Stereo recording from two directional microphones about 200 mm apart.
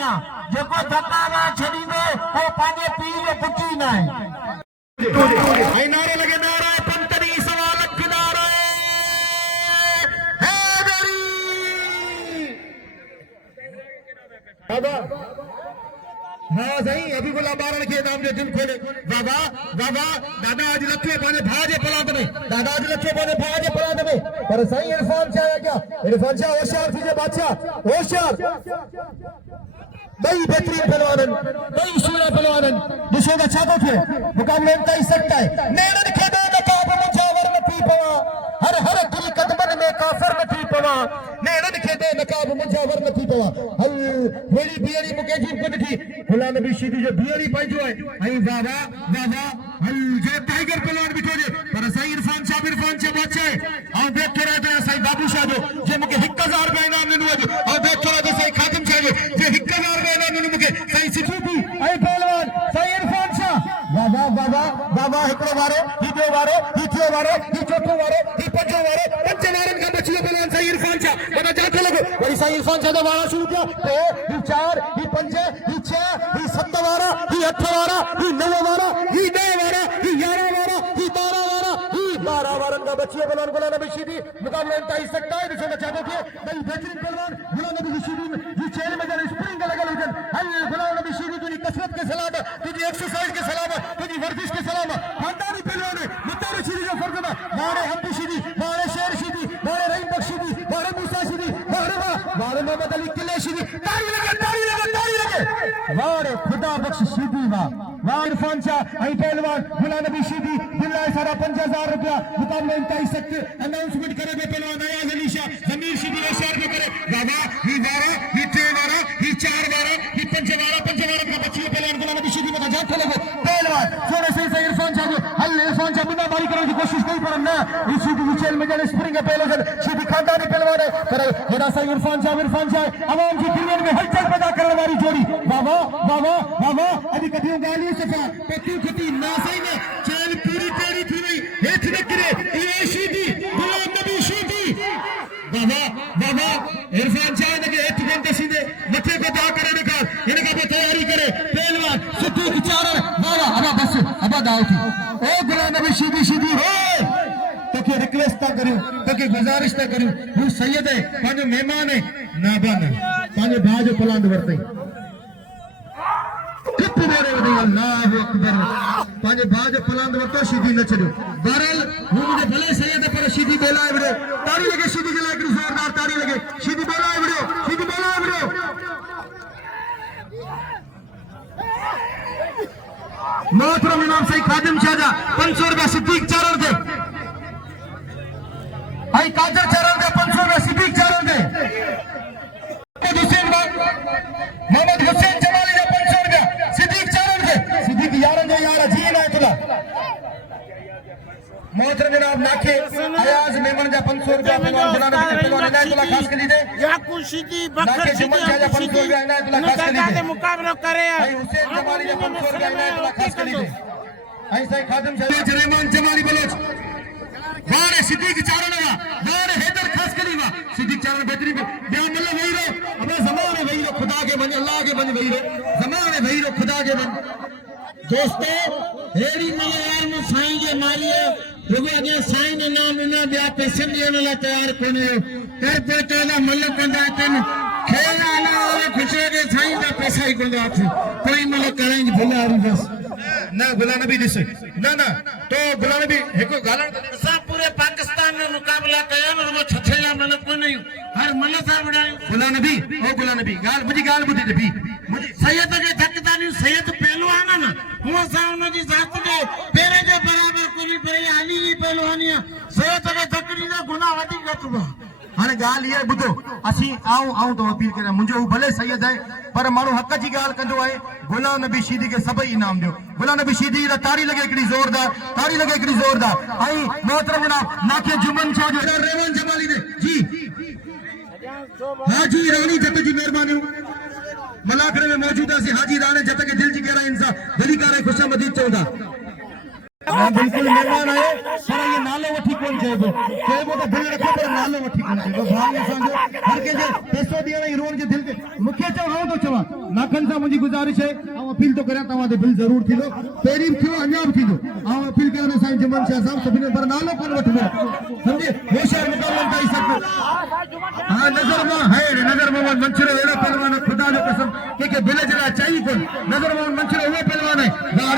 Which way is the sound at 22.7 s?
15° right (ahead or behind).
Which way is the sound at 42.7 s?
15° left (ahead or behind).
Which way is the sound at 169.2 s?
25° left (ahead or behind).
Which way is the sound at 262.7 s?
10° right (ahead or behind).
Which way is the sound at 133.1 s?
10° right (ahead or behind).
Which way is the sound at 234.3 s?
40° right (ahead or behind).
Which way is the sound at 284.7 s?
60° left (ahead or behind).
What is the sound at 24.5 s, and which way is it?
A man's voice, 10° left (ahead or behind).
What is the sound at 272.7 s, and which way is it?
A man's voice, 15° left (ahead or behind).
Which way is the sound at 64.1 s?
15° left (ahead or behind).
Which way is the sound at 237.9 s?
60° right (ahead or behind).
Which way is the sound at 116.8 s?
45° right (ahead or behind).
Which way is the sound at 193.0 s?
55° left (ahead or behind).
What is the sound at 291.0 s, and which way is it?
A man's voice, centre (ahead or behind).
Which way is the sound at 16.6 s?
45° right (ahead or behind).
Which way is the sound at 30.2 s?
15° left (ahead or behind).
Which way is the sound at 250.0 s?
50° right (ahead or behind).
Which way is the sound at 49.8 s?
55° right (ahead or behind).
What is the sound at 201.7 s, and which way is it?
A man's voice, 55° left (ahead or behind).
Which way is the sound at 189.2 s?
20° left (ahead or behind).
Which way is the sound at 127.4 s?
5° right (ahead or behind).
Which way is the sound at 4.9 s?
35° right (ahead or behind).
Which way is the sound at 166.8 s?
20° left (ahead or behind).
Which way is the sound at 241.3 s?
50° right (ahead or behind).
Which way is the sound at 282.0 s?
60° left (ahead or behind).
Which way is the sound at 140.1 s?
50° right (ahead or behind).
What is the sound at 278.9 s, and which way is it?
A man's voice, 50° left (ahead or behind).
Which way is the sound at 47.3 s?
45° right (ahead or behind).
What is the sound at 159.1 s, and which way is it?
A man's voice, 50° right (ahead or behind).